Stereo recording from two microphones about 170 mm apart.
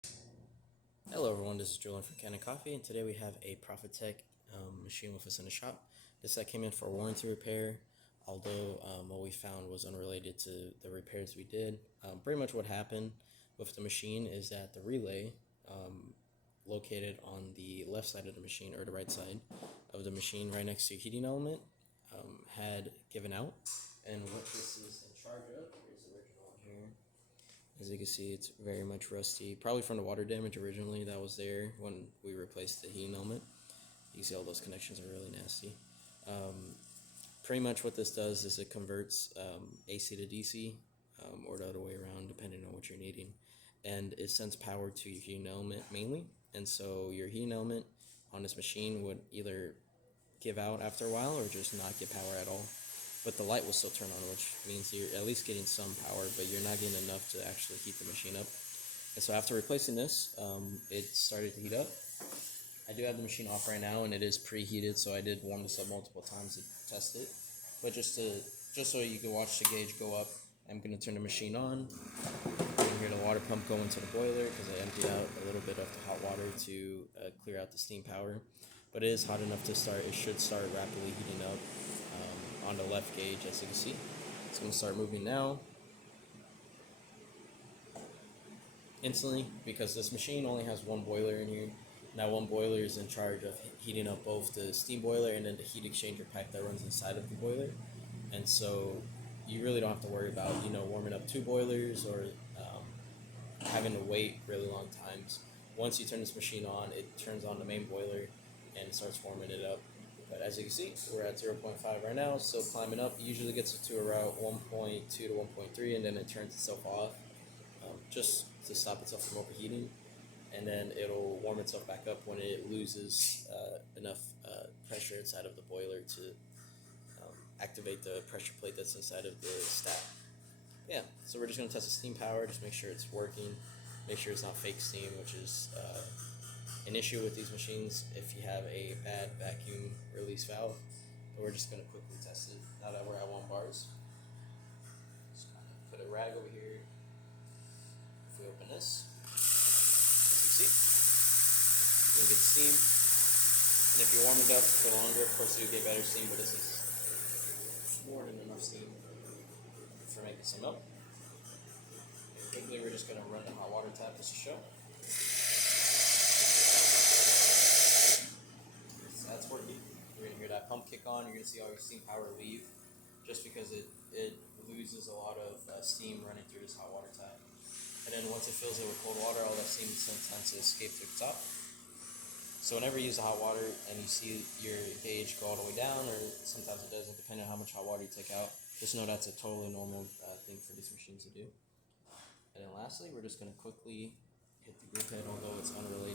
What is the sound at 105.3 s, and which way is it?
Speech, 40° left (ahead or behind).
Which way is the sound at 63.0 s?
60° left (ahead or behind).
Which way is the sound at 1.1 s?
30° left (ahead or behind).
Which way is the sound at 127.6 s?
40° left (ahead or behind).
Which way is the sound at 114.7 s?
55° left (ahead or behind).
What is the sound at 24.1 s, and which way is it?
Speech, 60° left (ahead or behind).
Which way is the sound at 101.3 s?
40° left (ahead or behind).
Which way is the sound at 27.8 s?
40° left (ahead or behind).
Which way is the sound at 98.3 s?
40° left (ahead or behind).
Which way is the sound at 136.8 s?
45° left (ahead or behind).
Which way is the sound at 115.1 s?
45° left (ahead or behind).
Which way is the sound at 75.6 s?
50° left (ahead or behind).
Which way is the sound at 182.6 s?
55° left (ahead or behind).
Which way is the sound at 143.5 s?
50° left (ahead or behind).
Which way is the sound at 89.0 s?
40° left (ahead or behind).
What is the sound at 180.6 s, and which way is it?
Speech, 60° left (ahead or behind).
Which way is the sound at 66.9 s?
55° left (ahead or behind).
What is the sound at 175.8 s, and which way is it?
Speech, 55° left (ahead or behind).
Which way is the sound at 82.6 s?
45° left (ahead or behind).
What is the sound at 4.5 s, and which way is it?
Speech, 60° left (ahead or behind).